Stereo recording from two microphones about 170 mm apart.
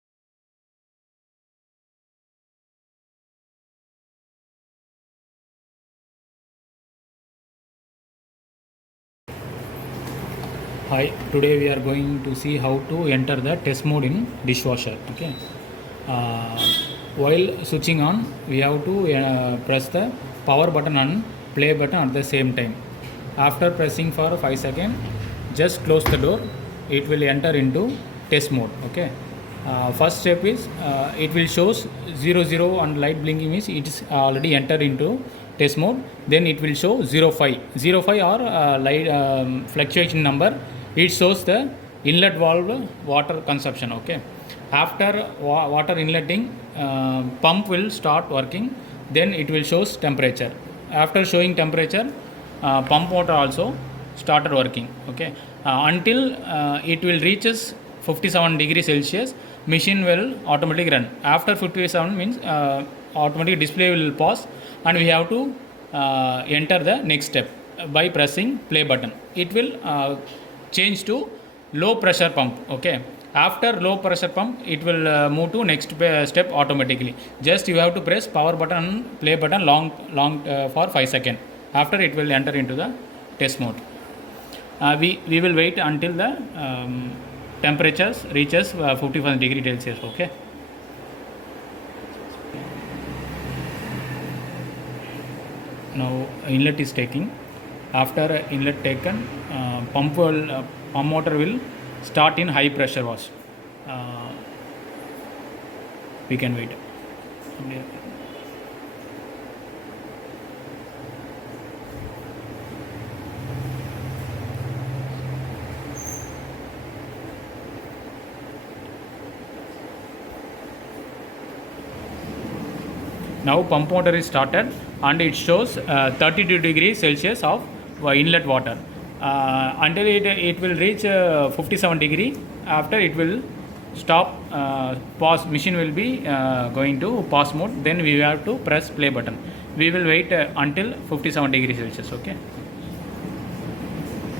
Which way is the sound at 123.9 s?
35° left (ahead or behind).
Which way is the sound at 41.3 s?
80° left.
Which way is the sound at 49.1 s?
65° left (ahead or behind).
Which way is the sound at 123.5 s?
45° left (ahead or behind).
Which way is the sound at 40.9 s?
90° left.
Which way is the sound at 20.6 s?
70° left (ahead or behind).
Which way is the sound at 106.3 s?
45° left (ahead or behind).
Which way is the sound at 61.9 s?
45° left (ahead or behind).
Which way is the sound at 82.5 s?
45° left (ahead or behind).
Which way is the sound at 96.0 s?
55° left (ahead or behind).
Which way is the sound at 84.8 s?
45° left (ahead or behind).